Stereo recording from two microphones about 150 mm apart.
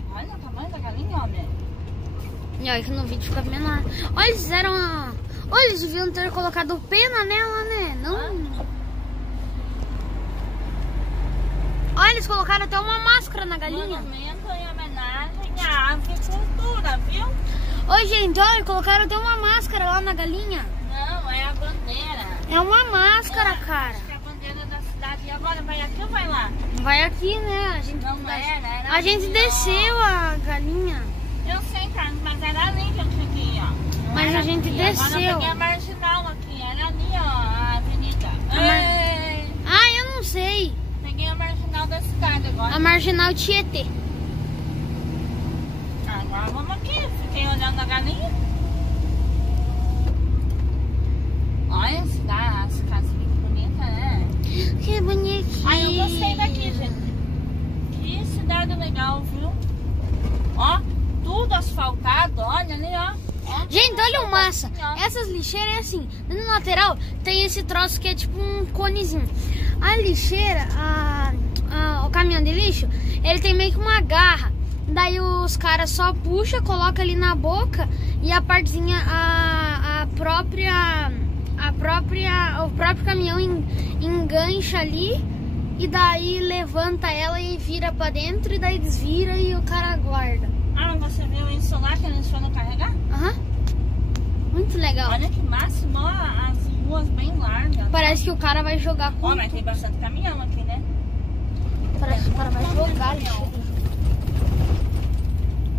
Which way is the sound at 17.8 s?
40° right (ahead or behind).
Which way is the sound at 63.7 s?
5° right (ahead or behind).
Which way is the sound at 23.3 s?
25° right (ahead or behind).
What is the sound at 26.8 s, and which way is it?
Speech, 5° right (ahead or behind).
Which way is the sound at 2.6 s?
5° right (ahead or behind).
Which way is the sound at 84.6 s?
10° right (ahead or behind).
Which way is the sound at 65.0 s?
10° left (ahead or behind).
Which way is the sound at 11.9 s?
10° right (ahead or behind).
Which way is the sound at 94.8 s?
5° right (ahead or behind).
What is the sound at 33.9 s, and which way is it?
Speech, 10° right (ahead or behind).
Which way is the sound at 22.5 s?
50° right (ahead or behind).